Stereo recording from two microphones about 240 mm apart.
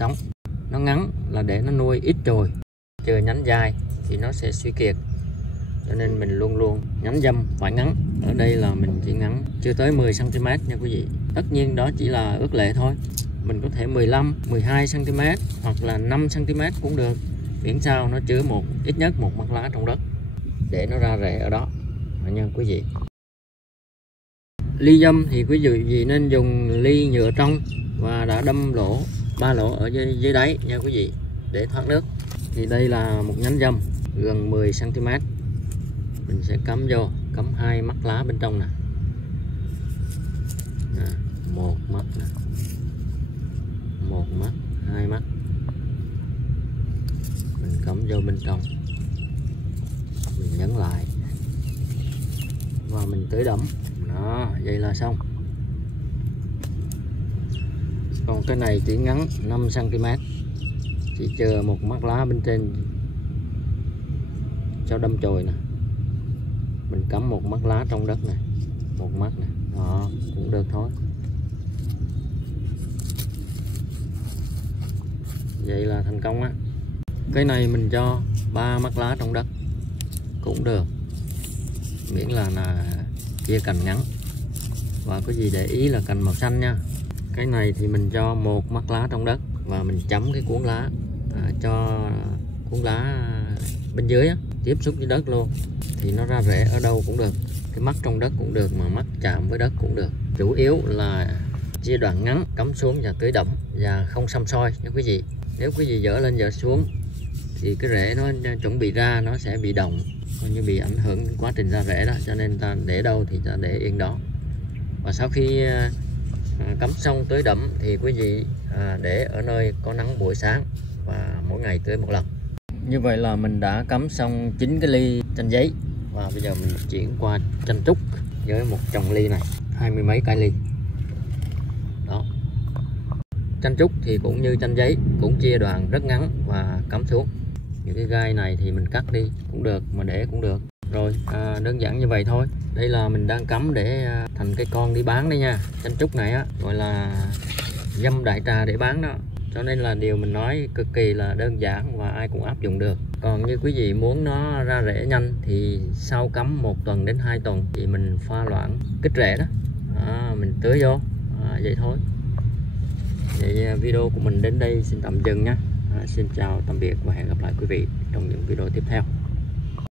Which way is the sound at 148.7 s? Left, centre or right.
Left.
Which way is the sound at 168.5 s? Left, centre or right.
Left.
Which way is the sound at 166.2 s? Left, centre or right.
Left.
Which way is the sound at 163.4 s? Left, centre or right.
Left.